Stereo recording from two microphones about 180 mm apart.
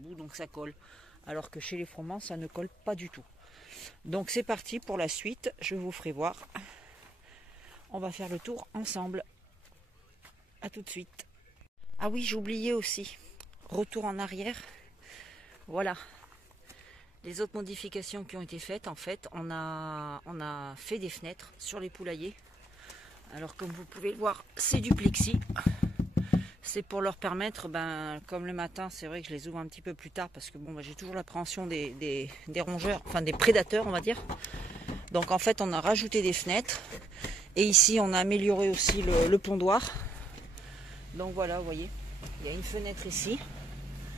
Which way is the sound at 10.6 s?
10° right (ahead or behind).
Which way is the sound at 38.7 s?
25° left (ahead or behind).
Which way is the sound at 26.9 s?
Centre (ahead or behind).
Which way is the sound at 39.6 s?
20° left (ahead or behind).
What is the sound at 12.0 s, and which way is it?
Speech, 5° left (ahead or behind).